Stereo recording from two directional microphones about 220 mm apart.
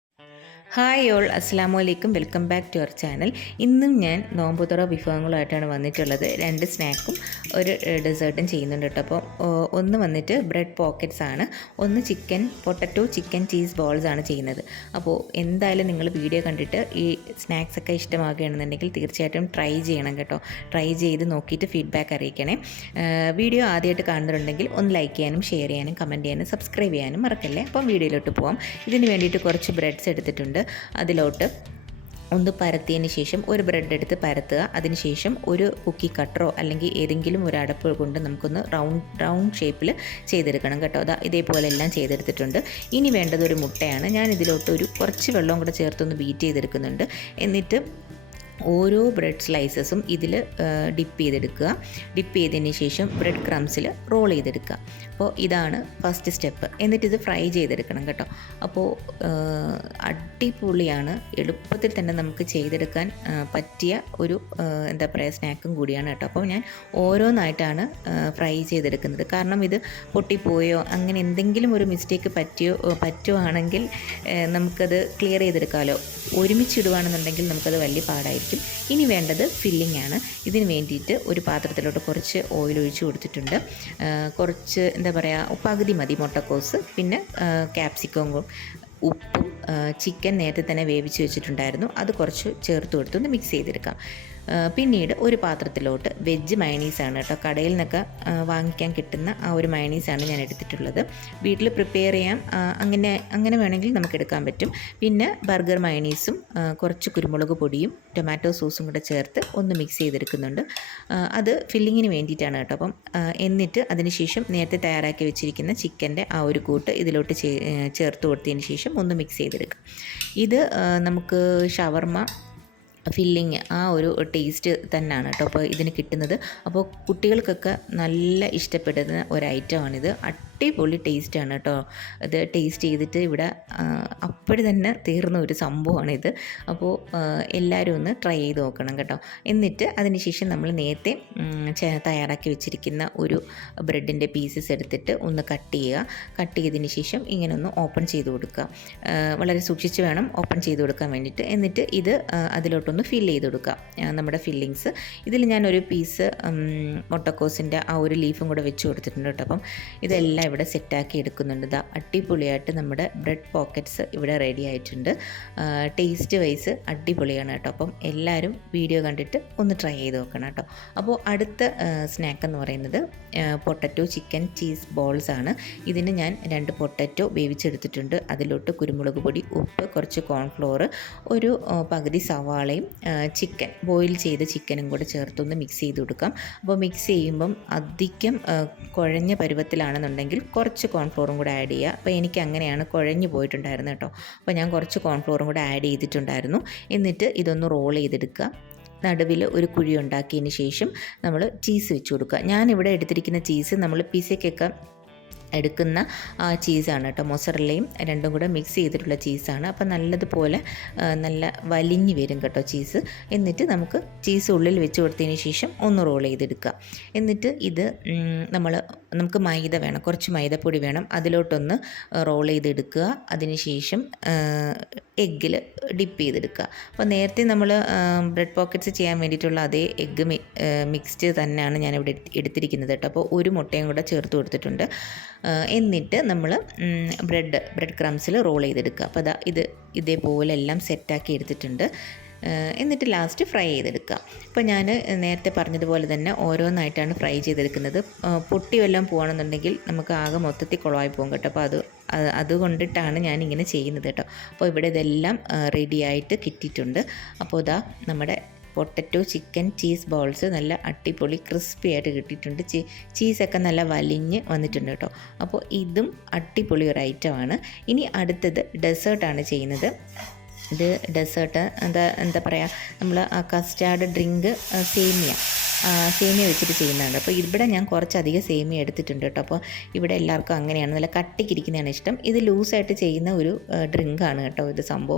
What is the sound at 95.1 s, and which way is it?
Speech, 45° left (ahead or behind).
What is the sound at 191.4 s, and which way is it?
A woman's voice, 45° left (ahead or behind).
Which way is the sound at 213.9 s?
40° left (ahead or behind).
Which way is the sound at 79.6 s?
40° left (ahead or behind).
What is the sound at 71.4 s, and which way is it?
Speech, 45° left (ahead or behind).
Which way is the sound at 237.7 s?
45° left (ahead or behind).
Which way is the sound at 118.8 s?
45° left (ahead or behind).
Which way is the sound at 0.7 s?
45° left (ahead or behind).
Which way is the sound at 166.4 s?
40° left (ahead or behind).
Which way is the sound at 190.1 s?
45° left (ahead or behind).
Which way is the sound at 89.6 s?
40° left (ahead or behind).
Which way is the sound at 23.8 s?
45° left (ahead or behind).